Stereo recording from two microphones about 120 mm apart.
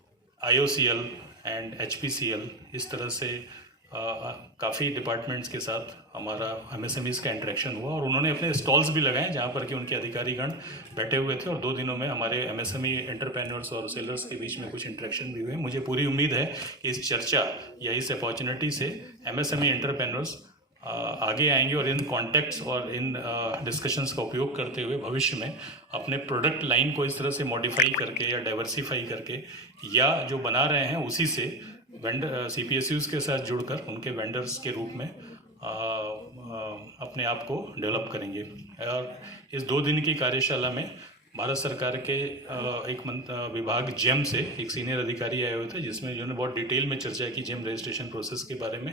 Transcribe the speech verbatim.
I O C L and H P C L, इस तरह से काफ़ी डिपार्टमेंट्स के साथ हमारा एम एस एम ईज़ का इंटरेक्शन हुआ और उन्होंने अपने स्टॉल्स भी लगाए जहाँ पर कि उनके अधिकारीगण बैठे हुए थे और दो दिनों में हमारे M S M E entrepreneurs और सेलर्स के बीच में कुछ इंटरेक्शन भी हुए। मुझे पूरी उम्मीद है कि इस चर्चा या इस अपॉर्चुनिटी से M S M E entrepreneurs आगे आएंगे और इन कॉन्टेक्ट्स और इन डिस्कशंस का उपयोग करते हुए भविष्य में अपने प्रोडक्ट लाइन को इस तरह से मॉडिफाई करके या डाइवर्सिफाई करके या जो बना रहे हैं उसी से vendor C P S use के साथ जुड़कर उनके वेंडर्स के रूप में आ, आ, अपने आप को डेवलप करेंगे। और इस दो दिन की कार्यशाला में भारत सरकार के एक विभाग जेम से एक सीनियर अधिकारी आए हुए थे जिसमें जिन्होंने बहुत डिटेल में चर्चा की जेम रजिस्ट्रेशन प्रोसेस के बारे में।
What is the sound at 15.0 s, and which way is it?
Speech, 35° right (ahead or behind).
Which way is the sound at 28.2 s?
30° right (ahead or behind).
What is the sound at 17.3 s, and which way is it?
Speech, 30° right (ahead or behind).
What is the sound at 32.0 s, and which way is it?
Speech, 30° right (ahead or behind).